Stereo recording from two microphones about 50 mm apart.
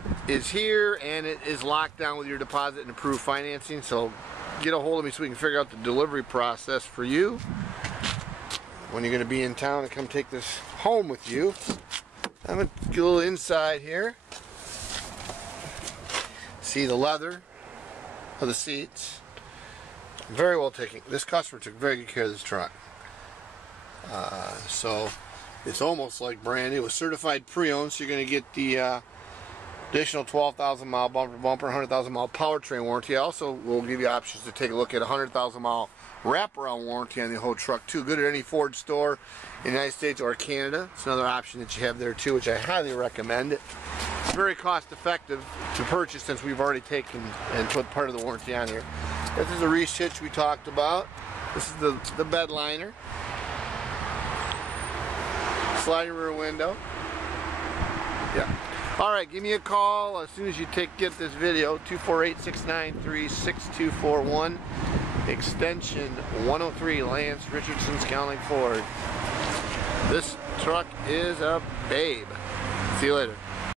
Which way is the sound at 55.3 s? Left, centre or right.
Centre.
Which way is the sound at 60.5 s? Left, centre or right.
Left.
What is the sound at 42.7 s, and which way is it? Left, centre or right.
Speech, left.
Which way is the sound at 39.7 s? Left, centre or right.
Centre.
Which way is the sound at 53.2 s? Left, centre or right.
Centre.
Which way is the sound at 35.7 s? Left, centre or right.
Left.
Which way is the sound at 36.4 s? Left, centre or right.
Left.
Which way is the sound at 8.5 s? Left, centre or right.
Centre.